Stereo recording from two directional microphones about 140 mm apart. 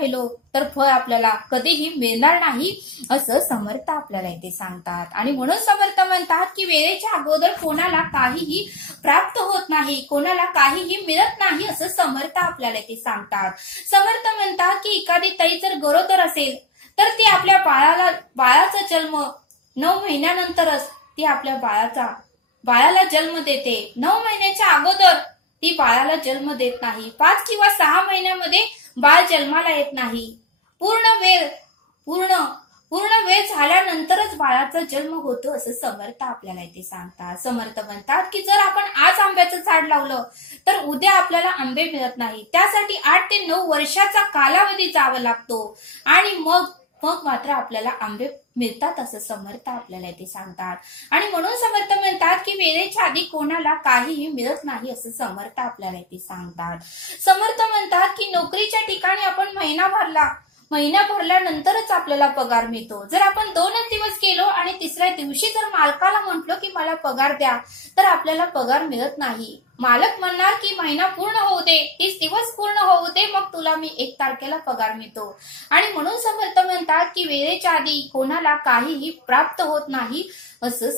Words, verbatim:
राहिलो तर फळ आपल्याला कधीही मिळणार नाही असं समर्थ आपल्याला इथे सांगतात। आणि म्हणून समर्थ म्हणतात की वेळेच्या अगोदर कोणाला काहीही प्राप्त होत नाही, कोणाला काहीही मिळत नाही असं समर्थ आपल्याला इथे सांगतात। समर्थ म्हणतात की एखादी ताई जर गरोदर असेल तर ती आपल्या बाळाला बाळाचा जन्म नऊ महिन्यानंतरच ती आपल्या बाळाचा बाळाला जन्म देते। नऊ महिन्याच्या अगोदर ती बाळाला जन्म देत नाही। पाच किंवा सहा महिन्यामध्ये बाळ जन्माला येत नाही। पूर्ण वेळ पूर्ण पूर्ण वेळ झाल्यानंतरच बाळाचा जन्म होतो असं समर्थ आपल्याला इथे सांगतात। समर्थ म्हणतात की जर आपण आज आंब्याचं झाड लावलं तर उद्या आपल्याला आंबे मिळत नाही, त्यासाठी आठ ते नऊ वर्षाचा कालावधी जावा लागतो आणि मग मग मात्र आपल्याला आंबे मिळतात असं समर्थ आपल्याला इथे सांगतात। आणि म्हणून समर्थ म्हणतात की वेळेच्या आधी कोणाला काहीही मिळत नाही असं समर्थ आपल्याला इथे सांगतात। समर्थ म्हणतात की नोकरीच्या ठिकाणी आपण महिना भरला महिना भरल्यानंतरच आपल्याला पगार मिळतो। जर आपण दोनच दिवस गेलो आणि तिसऱ्या दिवशी जर मालकाला म्हटलो की मला पगार द्या तर आपल्याला पगार मिळत नाही। मालक म्हणणार की महिना पूर्ण होऊ दे, तीस दिवस पूर्ण होऊ दे, मग तुला मी एक तारखेला पगार मिळतो। आणि म्हणून समर्थ म्हणतात की वेळेच्या आधी कोणाला काहीही प्राप्त होत नाही असं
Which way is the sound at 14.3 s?
40° left (ahead or behind).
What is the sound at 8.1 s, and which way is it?
A woman's voice, 40° left (ahead or behind).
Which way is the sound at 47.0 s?
40° left (ahead or behind).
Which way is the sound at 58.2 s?
35° left (ahead or behind).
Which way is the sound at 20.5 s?
40° left (ahead or behind).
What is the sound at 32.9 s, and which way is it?
A woman's voice, 45° left (ahead or behind).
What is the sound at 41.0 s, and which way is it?
A woman's voice, 40° left (ahead or behind).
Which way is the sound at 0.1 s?
35° left (ahead or behind).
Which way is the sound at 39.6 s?
40° left (ahead or behind).